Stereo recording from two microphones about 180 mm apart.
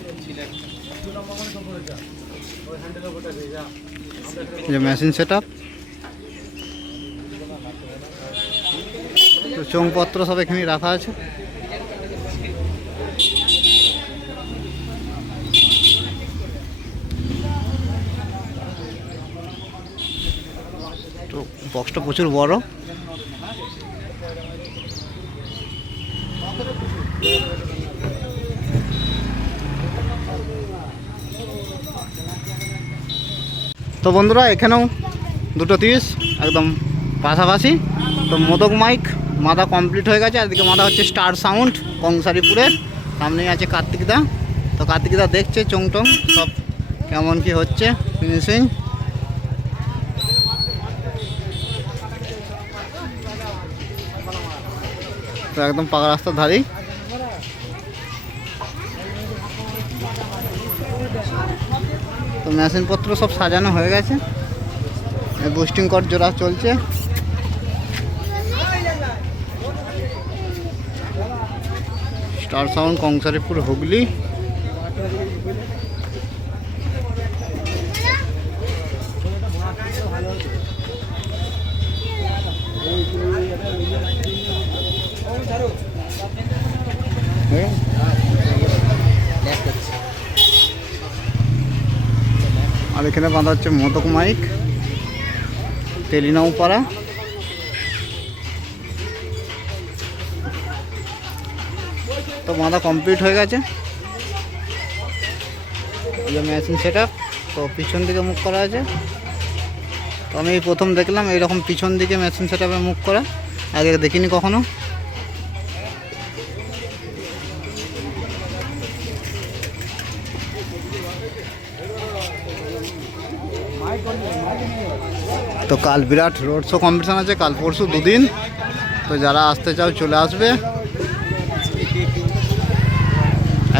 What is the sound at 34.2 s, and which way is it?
Speech, 15° right (ahead or behind).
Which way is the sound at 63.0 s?
5° right (ahead or behind).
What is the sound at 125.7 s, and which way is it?
Speech, 40° left (ahead or behind).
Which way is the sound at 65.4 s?
25° right (ahead or behind).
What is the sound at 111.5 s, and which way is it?
Speech, centre (ahead or behind).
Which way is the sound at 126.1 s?
20° left (ahead or behind).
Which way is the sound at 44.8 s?
Centre (ahead or behind).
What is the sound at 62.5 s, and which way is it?
Speech, 20° right (ahead or behind).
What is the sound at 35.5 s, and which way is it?
Speech, 5° right (ahead or behind).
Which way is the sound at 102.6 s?
5° right (ahead or behind).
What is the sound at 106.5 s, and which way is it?
Speech, 5° right (ahead or behind).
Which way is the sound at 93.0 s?
15° right (ahead or behind).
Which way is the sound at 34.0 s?
Centre (ahead or behind).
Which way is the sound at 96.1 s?
5° right (ahead or behind).